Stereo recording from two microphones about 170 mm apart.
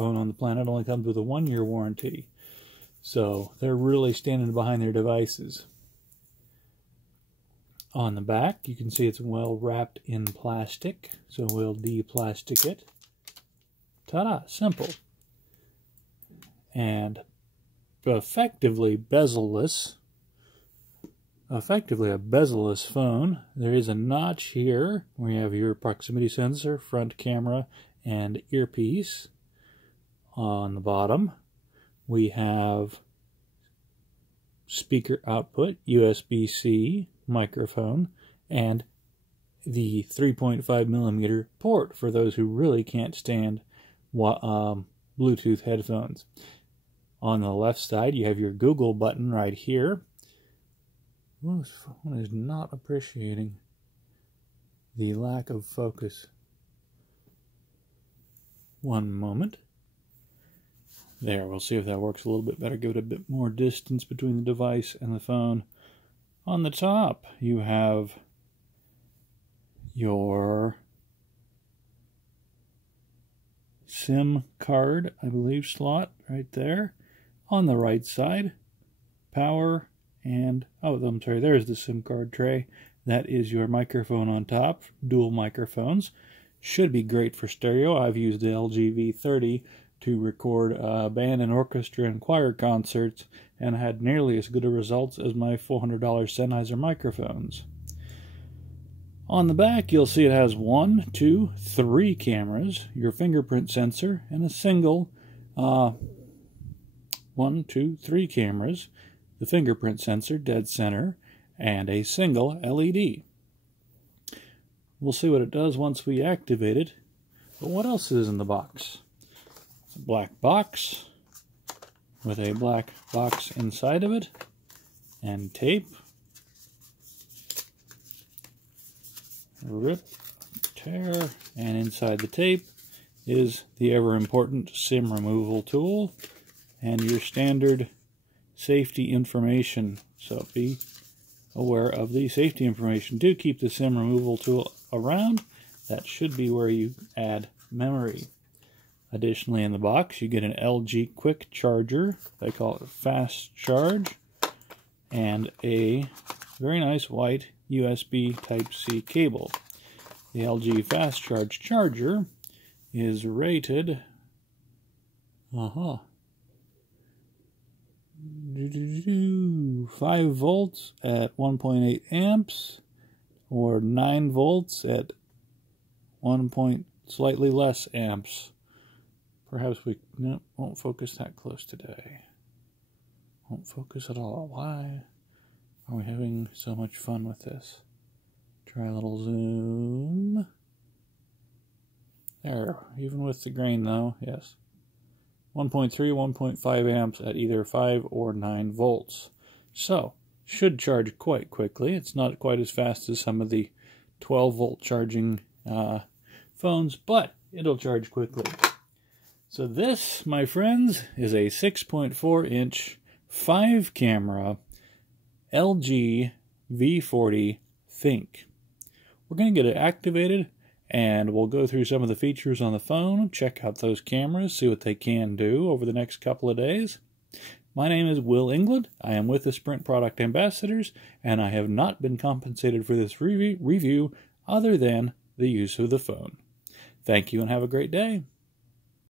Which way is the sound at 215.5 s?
35° right (ahead or behind).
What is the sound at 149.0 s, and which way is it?
Speech, 40° right (ahead or behind).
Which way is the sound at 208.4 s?
5° right (ahead or behind).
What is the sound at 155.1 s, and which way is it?
Speech, 45° right (ahead or behind).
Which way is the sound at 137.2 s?
45° right (ahead or behind).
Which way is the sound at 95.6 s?
40° right (ahead or behind).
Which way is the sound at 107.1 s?
40° right (ahead or behind).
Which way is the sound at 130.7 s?
45° right (ahead or behind).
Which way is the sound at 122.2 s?
40° right (ahead or behind).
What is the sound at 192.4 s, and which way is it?
Speech, 30° right (ahead or behind).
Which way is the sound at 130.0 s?
20° right (ahead or behind).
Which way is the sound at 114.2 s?
45° right (ahead or behind).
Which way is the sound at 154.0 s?
Centre (ahead or behind).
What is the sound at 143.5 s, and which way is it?
Speech, 45° right (ahead or behind).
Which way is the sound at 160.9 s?
40° right (ahead or behind).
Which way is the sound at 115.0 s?
40° right (ahead or behind).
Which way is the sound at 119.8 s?
40° right (ahead or behind).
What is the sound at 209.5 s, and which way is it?
Speech, 35° right (ahead or behind).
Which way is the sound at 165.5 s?
35° right (ahead or behind).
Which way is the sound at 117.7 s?
25° right (ahead or behind).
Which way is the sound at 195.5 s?
30° right (ahead or behind).